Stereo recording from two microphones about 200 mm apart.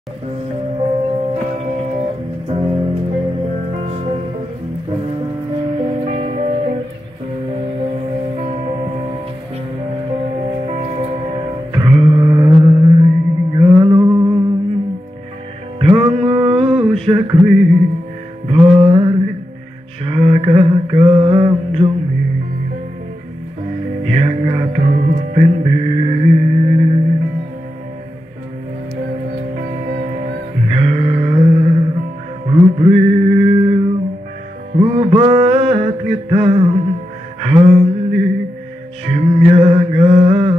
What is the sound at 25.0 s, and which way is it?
Music, 40° right (ahead or behind).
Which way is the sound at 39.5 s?
25° right (ahead or behind).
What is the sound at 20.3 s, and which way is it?
Mantra, 25° right (ahead or behind).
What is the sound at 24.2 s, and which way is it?
Music, 25° right (ahead or behind).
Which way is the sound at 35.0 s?
25° right (ahead or behind).